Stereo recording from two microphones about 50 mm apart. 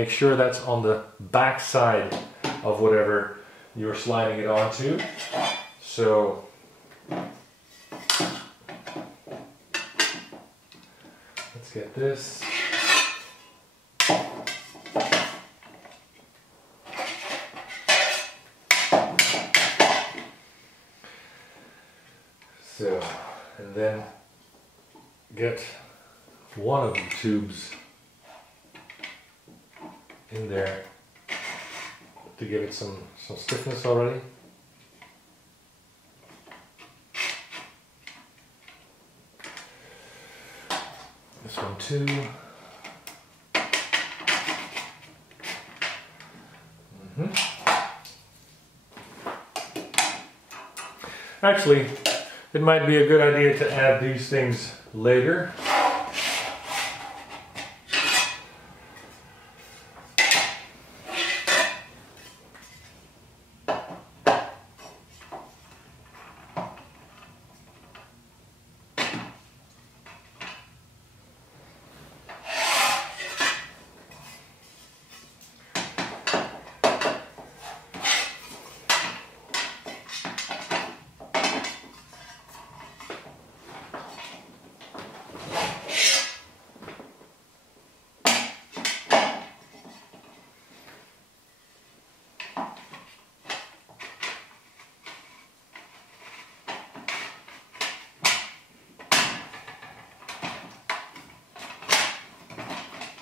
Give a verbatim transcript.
Make sure that's on the back side of whatever you're sliding it onto. So let's get this. So, and then get one of the tubes in there to give it some, some stiffness already. This one too. Mm-hmm. Actually, it might be a good idea to add these things later.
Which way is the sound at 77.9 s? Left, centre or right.
Left.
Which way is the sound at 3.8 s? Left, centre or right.
Left.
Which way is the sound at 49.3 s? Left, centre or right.
Centre.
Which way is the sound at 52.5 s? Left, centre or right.
Left.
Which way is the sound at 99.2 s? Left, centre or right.
Centre.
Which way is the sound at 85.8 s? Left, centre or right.
Centre.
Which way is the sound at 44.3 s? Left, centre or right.
Left.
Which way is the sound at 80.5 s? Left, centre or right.
Centre.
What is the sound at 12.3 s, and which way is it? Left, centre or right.
Dishes, centre.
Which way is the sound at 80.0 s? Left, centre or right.
Centre.